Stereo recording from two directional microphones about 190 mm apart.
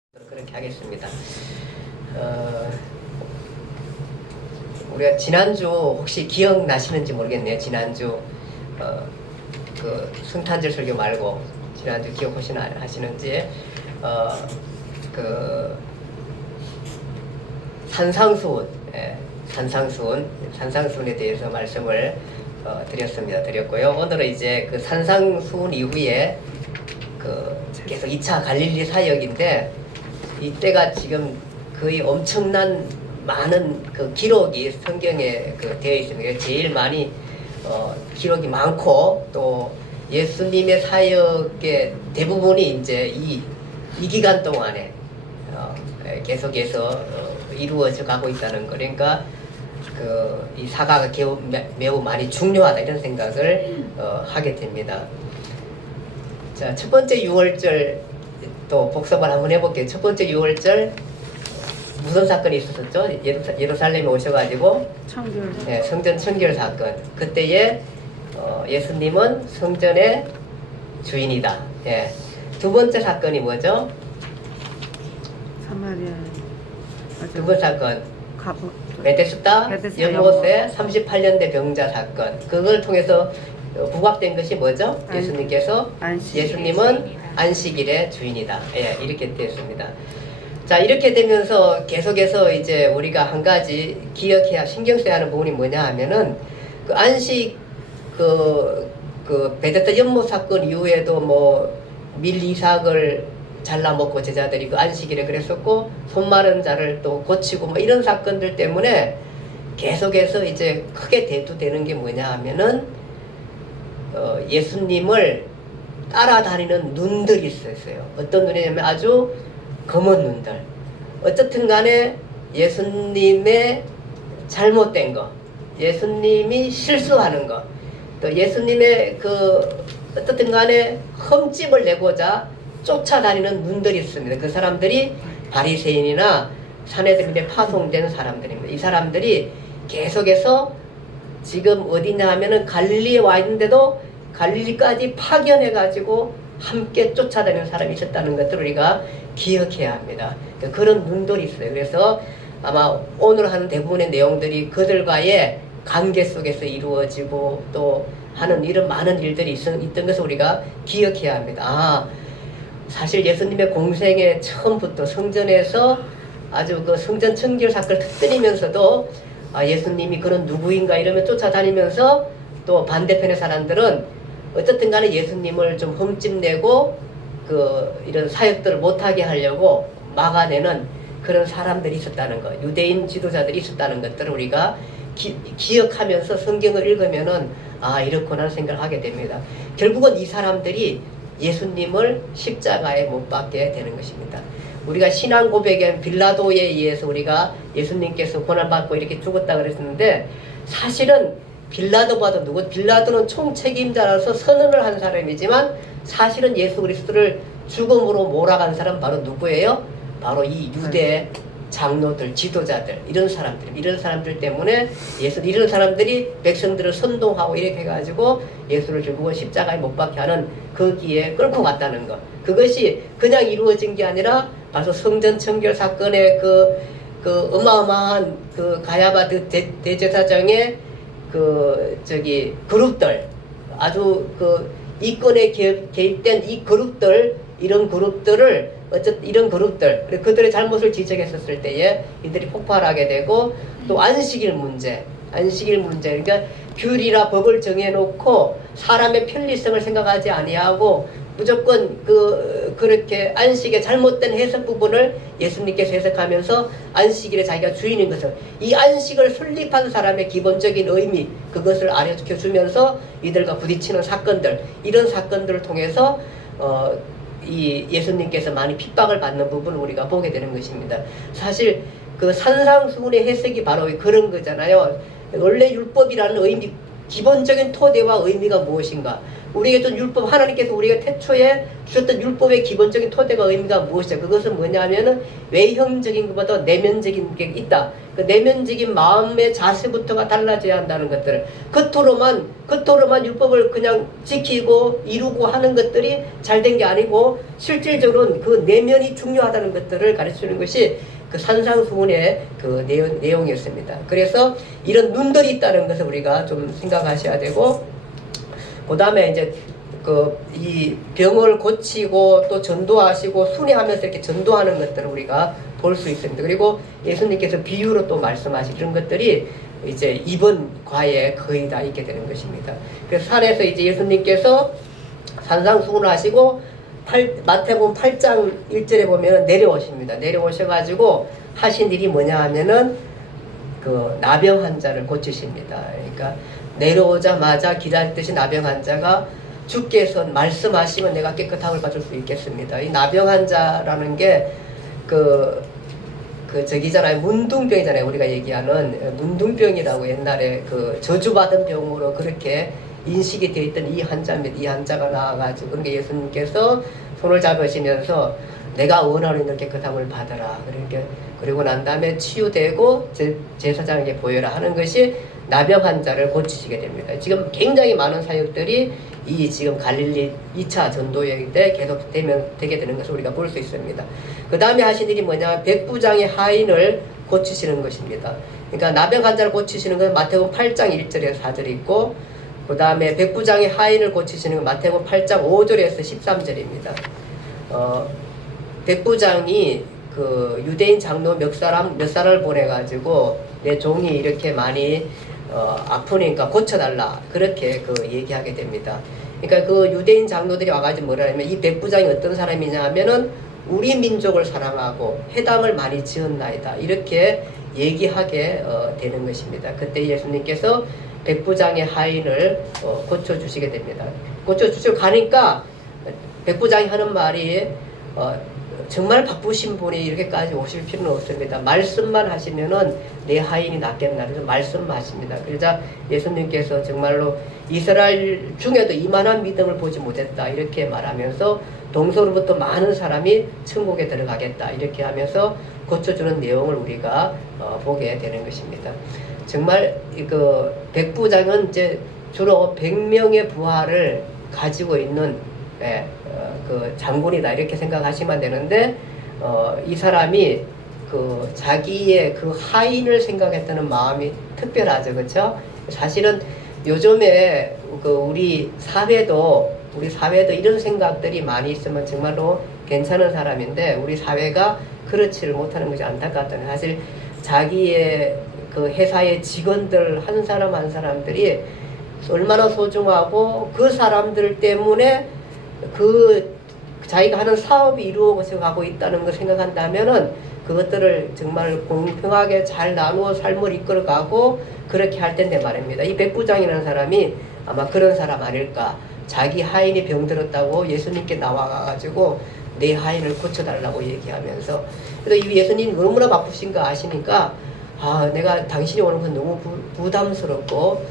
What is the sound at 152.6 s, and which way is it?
A man's voice, 55° right (ahead or behind).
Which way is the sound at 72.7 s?
55° right (ahead or behind).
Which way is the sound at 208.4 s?
55° right (ahead or behind).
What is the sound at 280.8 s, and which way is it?
A man's voice, 55° right (ahead or behind).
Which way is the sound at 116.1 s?
50° right (ahead or behind).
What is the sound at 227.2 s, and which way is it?
A woman's voice, 55° right (ahead or behind).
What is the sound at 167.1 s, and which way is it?
A man's voice, 50° right (ahead or behind).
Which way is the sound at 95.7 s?
55° right (ahead or behind).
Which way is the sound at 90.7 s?
55° right (ahead or behind).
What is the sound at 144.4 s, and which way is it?
A woman's voice, 55° right (ahead or behind).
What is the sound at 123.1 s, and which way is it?
A woman's voice, 55° right (ahead or behind).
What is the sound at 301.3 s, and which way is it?
A woman's voice, 55° right (ahead or behind).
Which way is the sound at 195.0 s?
55° right (ahead or behind).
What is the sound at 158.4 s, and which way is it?
A woman's voice, 55° right (ahead or behind).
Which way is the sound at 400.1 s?
55° right (ahead or behind).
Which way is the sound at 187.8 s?
55° right (ahead or behind).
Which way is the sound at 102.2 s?
55° right (ahead or behind).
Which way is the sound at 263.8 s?
55° right (ahead or behind).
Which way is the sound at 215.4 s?
55° right (ahead or behind).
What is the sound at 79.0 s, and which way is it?
Speech, 50° right (ahead or behind).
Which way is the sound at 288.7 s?
55° right (ahead or behind).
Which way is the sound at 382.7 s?
55° right (ahead or behind).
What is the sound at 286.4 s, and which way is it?
A woman's voice, 55° right (ahead or behind).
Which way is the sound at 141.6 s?
50° right (ahead or behind).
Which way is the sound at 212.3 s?
55° right (ahead or behind).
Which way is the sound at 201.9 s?
55° right (ahead or behind).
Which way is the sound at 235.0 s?
55° right (ahead or behind).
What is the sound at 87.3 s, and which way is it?
Speech, 55° right (ahead or behind).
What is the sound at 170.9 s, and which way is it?
A man's voice, 55° right (ahead or behind).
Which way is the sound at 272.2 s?
55° right (ahead or behind).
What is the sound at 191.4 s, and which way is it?
Speech, 55° right (ahead or behind).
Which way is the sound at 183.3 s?
55° right (ahead or behind).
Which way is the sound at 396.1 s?
55° right (ahead or behind).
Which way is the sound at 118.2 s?
55° right (ahead or behind).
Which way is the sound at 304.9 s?
55° right (ahead or behind).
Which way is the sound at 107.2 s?
50° right (ahead or behind).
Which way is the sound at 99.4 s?
55° right (ahead or behind).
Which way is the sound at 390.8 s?
55° right (ahead or behind).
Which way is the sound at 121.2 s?
55° right (ahead or behind).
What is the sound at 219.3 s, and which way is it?
A woman's voice, 50° right (ahead or behind).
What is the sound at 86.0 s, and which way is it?
Speech, 10° left (ahead or behind).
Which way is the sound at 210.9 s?
55° right (ahead or behind).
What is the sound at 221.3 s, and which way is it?
A woman's voice, 55° right (ahead or behind).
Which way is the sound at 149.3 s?
55° right (ahead or behind).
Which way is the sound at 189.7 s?
55° right (ahead or behind).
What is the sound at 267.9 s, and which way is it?
A woman's voice, 55° right (ahead or behind).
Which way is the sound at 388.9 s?
55° right (ahead or behind).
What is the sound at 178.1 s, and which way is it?
A man's voice, 55° right (ahead or behind).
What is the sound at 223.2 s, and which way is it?
A woman's voice, 55° right (ahead or behind).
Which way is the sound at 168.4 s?
55° right (ahead or behind).